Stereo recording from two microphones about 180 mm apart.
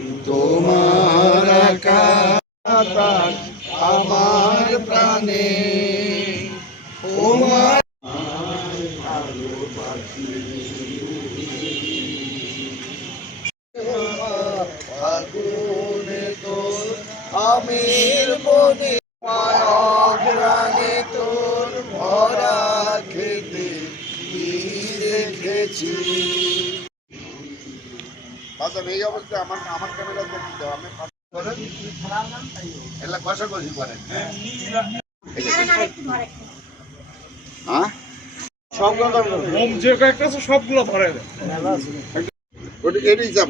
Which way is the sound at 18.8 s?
40° left (ahead or behind).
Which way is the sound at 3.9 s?
60° left (ahead or behind).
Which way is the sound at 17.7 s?
40° left (ahead or behind).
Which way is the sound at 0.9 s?
70° left (ahead or behind).